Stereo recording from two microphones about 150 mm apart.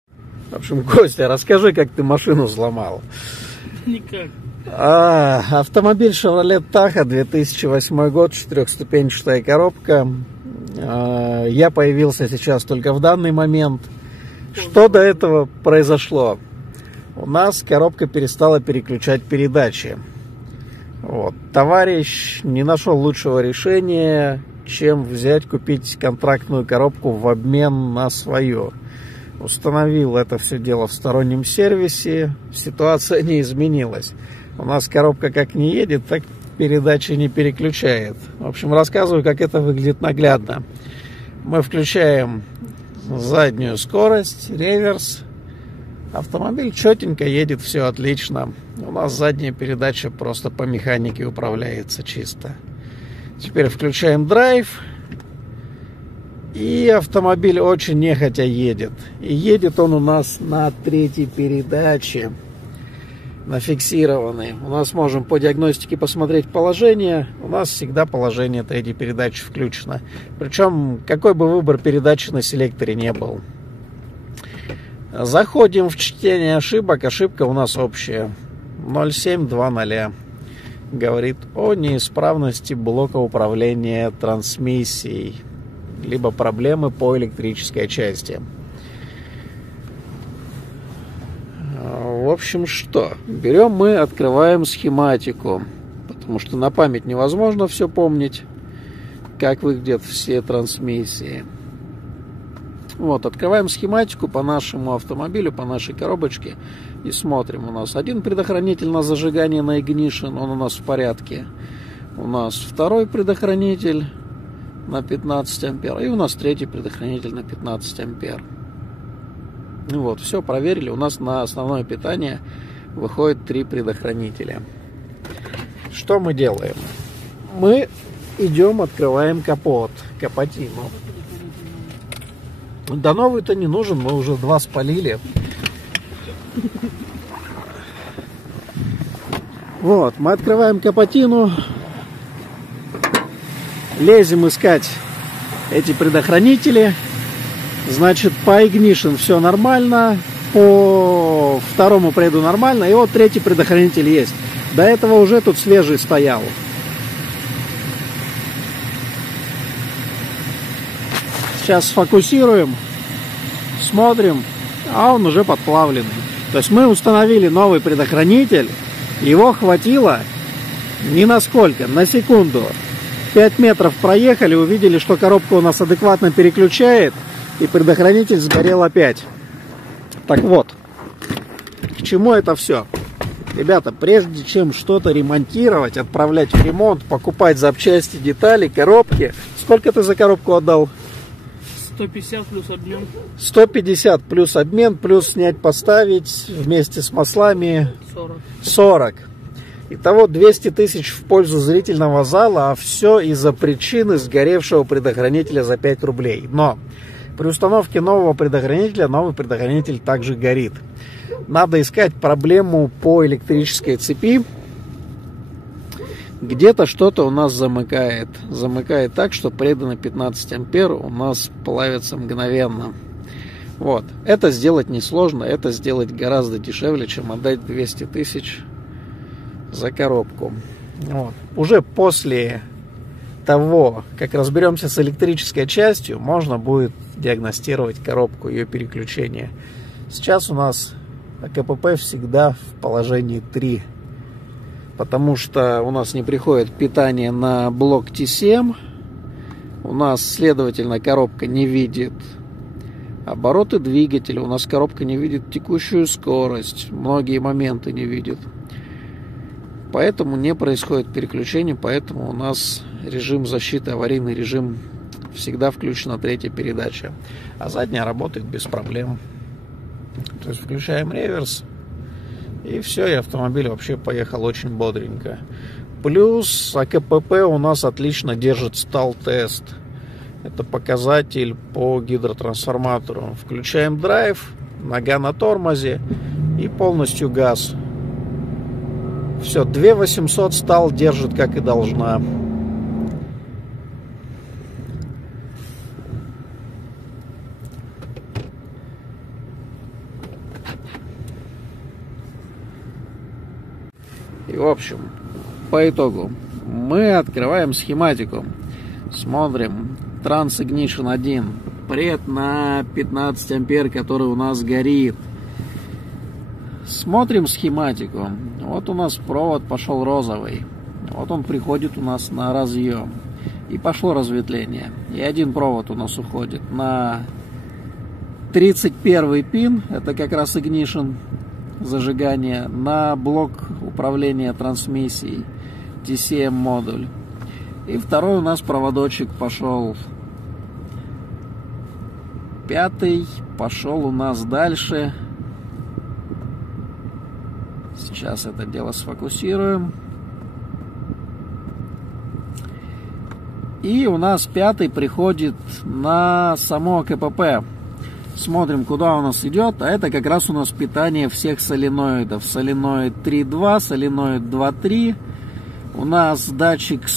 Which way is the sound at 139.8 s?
20° right (ahead or behind).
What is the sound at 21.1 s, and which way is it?
Speech, 10° right (ahead or behind).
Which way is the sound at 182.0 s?
Centre (ahead or behind).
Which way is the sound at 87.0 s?
15° right (ahead or behind).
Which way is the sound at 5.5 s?
35° right (ahead or behind).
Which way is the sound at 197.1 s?
10° right (ahead or behind).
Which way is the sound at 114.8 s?
Centre (ahead or behind).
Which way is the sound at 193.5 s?
5° right (ahead or behind).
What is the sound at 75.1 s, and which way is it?
Speech, centre (ahead or behind).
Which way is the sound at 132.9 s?
Centre (ahead or behind).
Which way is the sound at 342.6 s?
10° right (ahead or behind).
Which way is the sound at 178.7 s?
10° right (ahead or behind).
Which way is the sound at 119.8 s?
5° right (ahead or behind).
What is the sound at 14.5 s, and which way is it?
Speech, 10° right (ahead or behind).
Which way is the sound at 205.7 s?
20° right (ahead or behind).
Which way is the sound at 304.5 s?
5° right (ahead or behind).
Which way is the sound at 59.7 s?
35° left (ahead or behind).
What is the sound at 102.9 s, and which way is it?
Speech, 5° right (ahead or behind).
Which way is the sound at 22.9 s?
10° right (ahead or behind).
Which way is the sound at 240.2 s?
30° right (ahead or behind).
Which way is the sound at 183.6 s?
25° right (ahead or behind).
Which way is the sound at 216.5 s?
5° right (ahead or behind).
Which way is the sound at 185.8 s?
5° right (ahead or behind).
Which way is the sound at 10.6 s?
30° right (ahead or behind).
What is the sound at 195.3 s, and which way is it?
Speech, 15° right (ahead or behind).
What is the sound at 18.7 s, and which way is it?
Speech, 15° right (ahead or behind).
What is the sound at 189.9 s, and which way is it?
Speech, 5° right (ahead or behind).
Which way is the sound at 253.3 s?
Centre (ahead or behind).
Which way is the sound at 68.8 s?
Centre (ahead or behind).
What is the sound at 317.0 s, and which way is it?
Speech, 10° right (ahead or behind).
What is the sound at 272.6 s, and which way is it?
Speech, centre (ahead or behind).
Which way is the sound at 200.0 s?
10° right (ahead or behind).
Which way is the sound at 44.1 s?
25° right (ahead or behind).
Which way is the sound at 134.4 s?
25° right (ahead or behind).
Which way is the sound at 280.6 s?
Centre (ahead or behind).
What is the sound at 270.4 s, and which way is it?
Speech, 10° right (ahead or behind).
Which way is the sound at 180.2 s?
Centre (ahead or behind).